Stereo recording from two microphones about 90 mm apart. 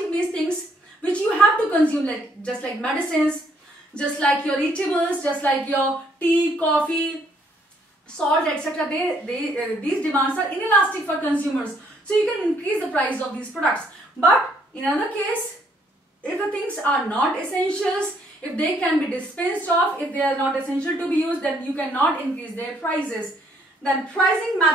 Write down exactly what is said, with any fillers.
these things which you have to consume, like just like medicines, just like your eatables, just like your tea, coffee, salt, et cetera. They, they, uh, these demands are inelastic for consumers. So you can increase the price of these products. But in another case, if the things are not essentials, if they can be dispensed of, if they are not essential to be used, then you cannot increase their prices. Then pricing method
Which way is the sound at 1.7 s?
15° left (ahead or behind).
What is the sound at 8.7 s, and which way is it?
A woman's voice, 10° left (ahead or behind).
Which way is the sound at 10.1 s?
15° left (ahead or behind).